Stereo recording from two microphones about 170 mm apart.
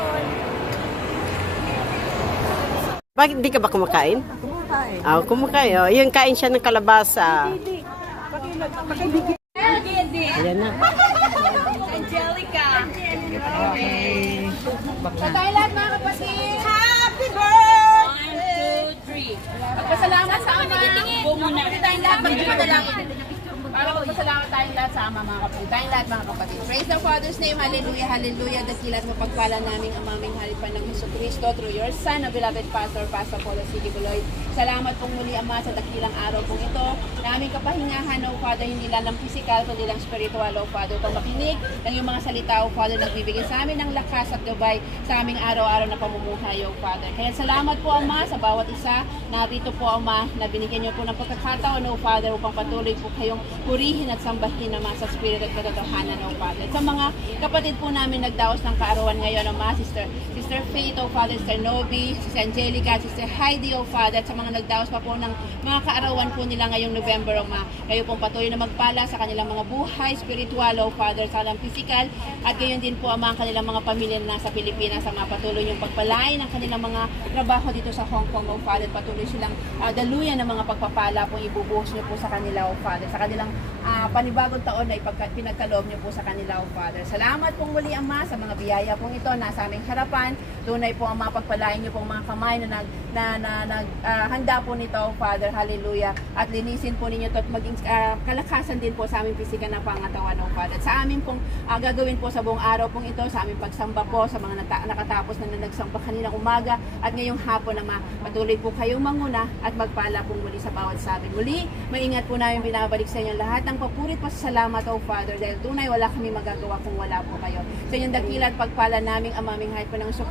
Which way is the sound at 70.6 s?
50° right (ahead or behind).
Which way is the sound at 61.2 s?
45° right (ahead or behind).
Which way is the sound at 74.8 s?
45° right (ahead or behind).